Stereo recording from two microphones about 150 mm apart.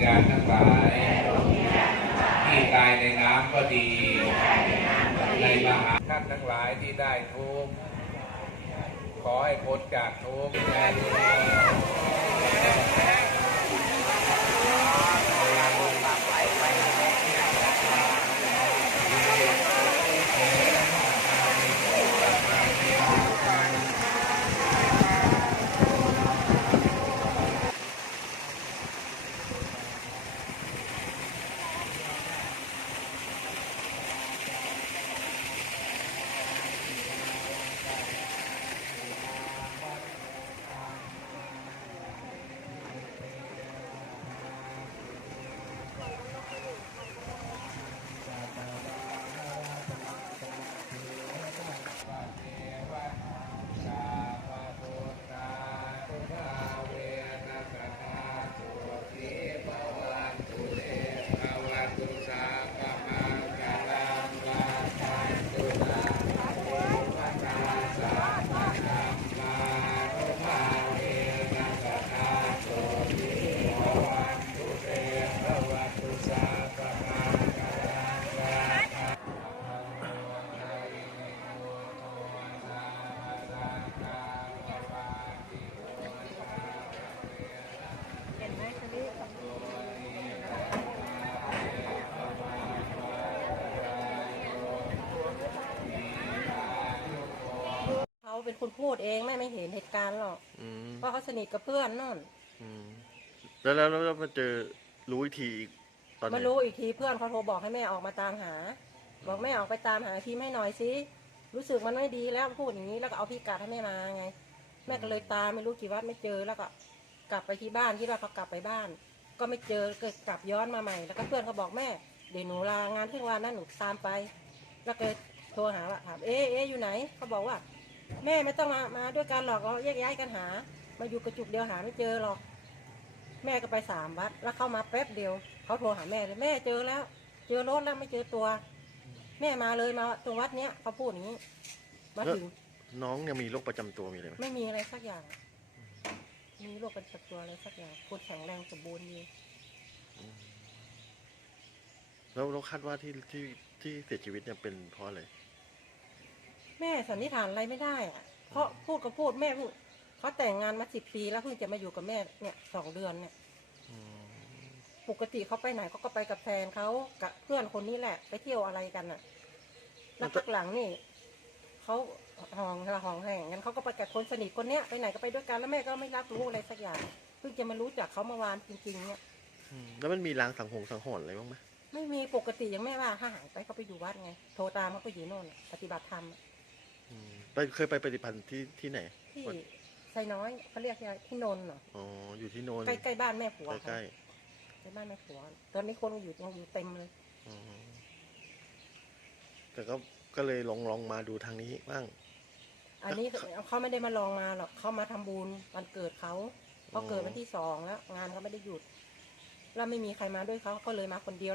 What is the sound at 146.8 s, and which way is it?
Speech, 25° left (ahead or behind).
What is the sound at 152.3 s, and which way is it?
A man's voice, 10° right (ahead or behind).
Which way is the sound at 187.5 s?
Centre (ahead or behind).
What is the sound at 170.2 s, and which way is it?
Speech, 25° left (ahead or behind).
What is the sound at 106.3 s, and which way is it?
Speech, 30° left (ahead or behind).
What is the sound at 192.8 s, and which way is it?
Speech, 35° left (ahead or behind).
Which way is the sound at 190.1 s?
20° left (ahead or behind).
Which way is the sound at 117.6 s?
35° left (ahead or behind).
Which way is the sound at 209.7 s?
30° left (ahead or behind).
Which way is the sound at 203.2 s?
30° left (ahead or behind).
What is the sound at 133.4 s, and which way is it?
A woman's voice, 35° left (ahead or behind).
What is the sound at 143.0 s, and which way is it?
Speech, centre (ahead or behind).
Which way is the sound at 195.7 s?
25° left (ahead or behind).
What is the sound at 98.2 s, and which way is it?
Speech, 30° left (ahead or behind).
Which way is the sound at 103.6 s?
Centre (ahead or behind).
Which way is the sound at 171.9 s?
30° left (ahead or behind).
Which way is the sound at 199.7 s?
10° right (ahead or behind).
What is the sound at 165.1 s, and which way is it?
Speech, 35° left (ahead or behind).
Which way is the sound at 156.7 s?
40° left (ahead or behind).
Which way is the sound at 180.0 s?
Centre (ahead or behind).